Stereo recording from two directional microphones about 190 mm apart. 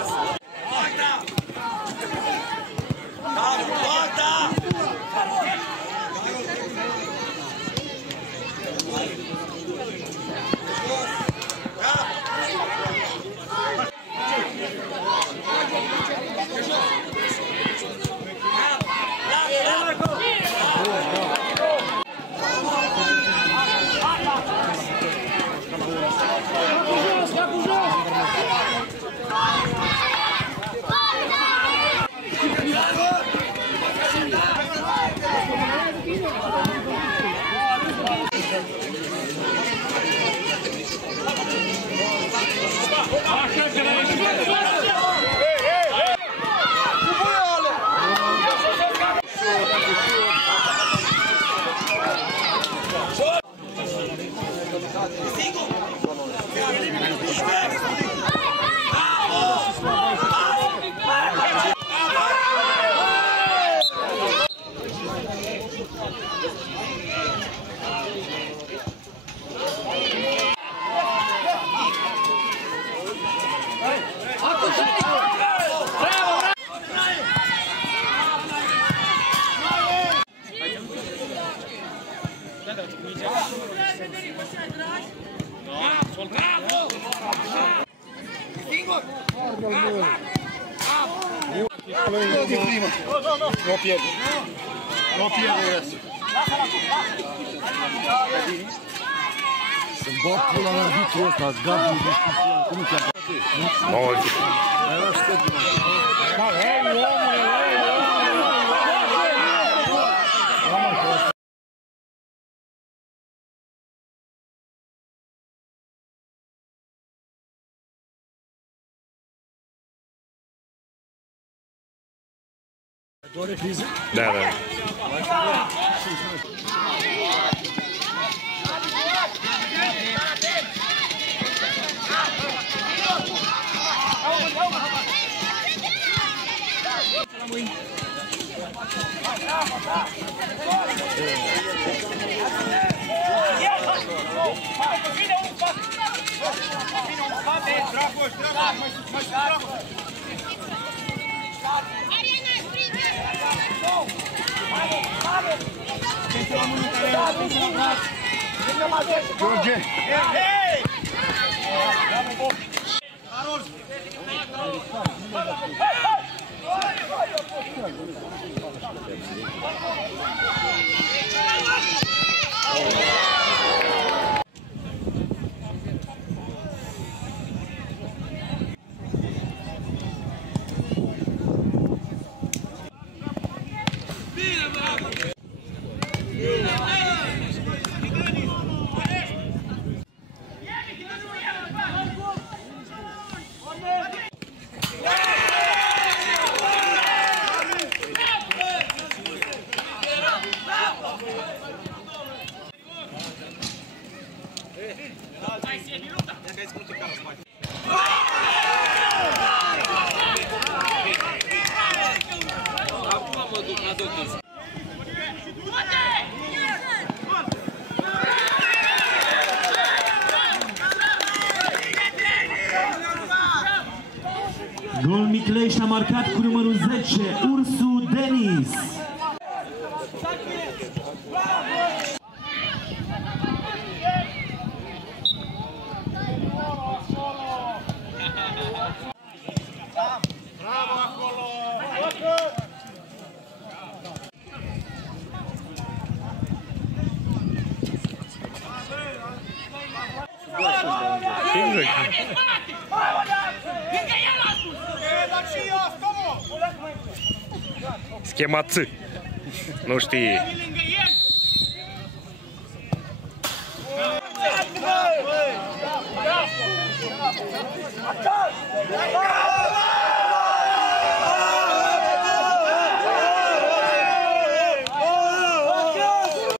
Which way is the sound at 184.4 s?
65° left (ahead or behind).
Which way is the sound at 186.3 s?
60° left (ahead or behind).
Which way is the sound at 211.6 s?
25° left (ahead or behind).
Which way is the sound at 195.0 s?
55° left (ahead or behind).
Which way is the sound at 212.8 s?
45° left (ahead or behind).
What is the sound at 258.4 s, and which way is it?
A man's voice, 10° left (ahead or behind).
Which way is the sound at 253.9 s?
60° left (ahead or behind).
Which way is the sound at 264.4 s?
5° left (ahead or behind).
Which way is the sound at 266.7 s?
25° left (ahead or behind).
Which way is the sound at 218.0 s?
70° left (ahead or behind).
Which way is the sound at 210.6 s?
45° left (ahead or behind).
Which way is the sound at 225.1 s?
10° right (ahead or behind).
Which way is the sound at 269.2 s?
15° left (ahead or behind).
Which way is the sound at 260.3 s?
60° left (ahead or behind).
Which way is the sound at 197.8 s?
55° left (ahead or behind).